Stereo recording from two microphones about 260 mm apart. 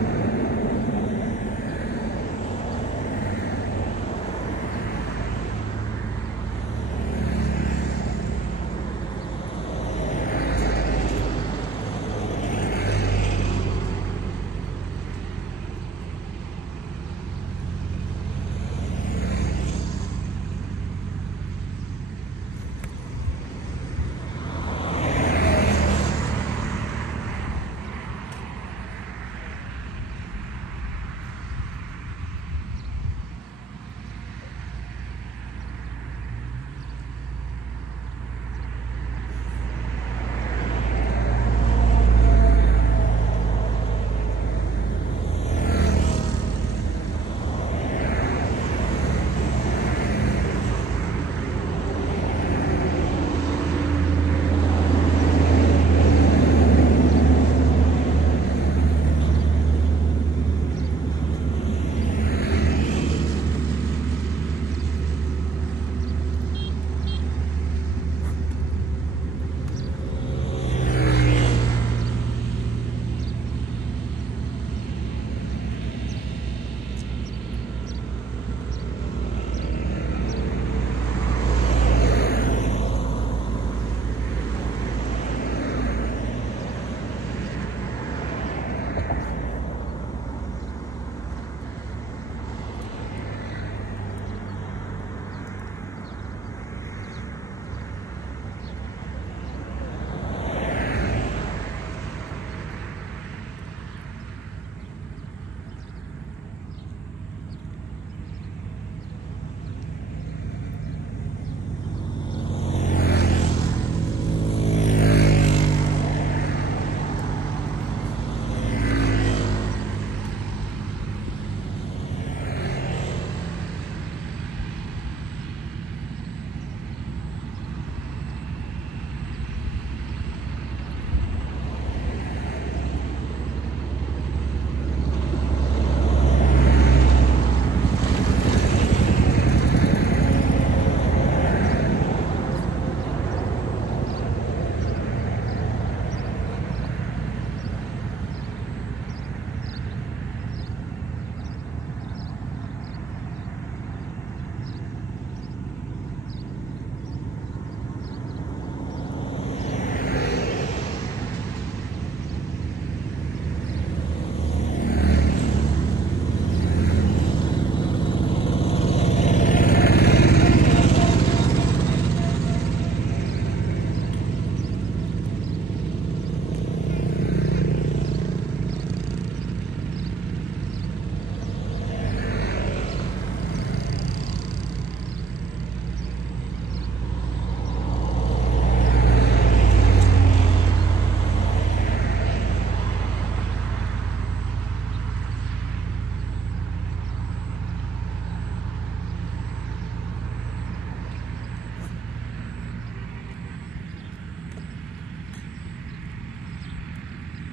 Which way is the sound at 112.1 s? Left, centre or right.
Centre.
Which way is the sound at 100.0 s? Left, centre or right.
Centre.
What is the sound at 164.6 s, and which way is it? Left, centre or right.
Vehicle, left.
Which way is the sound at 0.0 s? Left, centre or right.
Left.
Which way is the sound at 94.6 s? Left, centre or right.
Centre.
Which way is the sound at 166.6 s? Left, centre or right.
Left.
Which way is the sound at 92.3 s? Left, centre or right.
Centre.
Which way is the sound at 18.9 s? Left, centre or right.
Left.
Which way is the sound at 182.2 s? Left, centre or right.
Left.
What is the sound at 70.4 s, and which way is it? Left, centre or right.
Vehicle, left.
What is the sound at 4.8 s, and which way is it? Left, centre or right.
Vehicle, left.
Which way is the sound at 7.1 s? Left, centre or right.
Left.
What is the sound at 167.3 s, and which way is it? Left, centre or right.
Vehicle, centre.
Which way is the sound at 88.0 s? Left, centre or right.
Centre.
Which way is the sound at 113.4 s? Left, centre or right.
Centre.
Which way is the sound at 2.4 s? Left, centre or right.
Left.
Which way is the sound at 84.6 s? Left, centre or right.
Centre.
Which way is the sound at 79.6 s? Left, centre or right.
Left.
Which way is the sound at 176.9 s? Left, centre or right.
Left.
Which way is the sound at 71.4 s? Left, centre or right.
Centre.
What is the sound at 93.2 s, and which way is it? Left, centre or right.
Vehicle, left.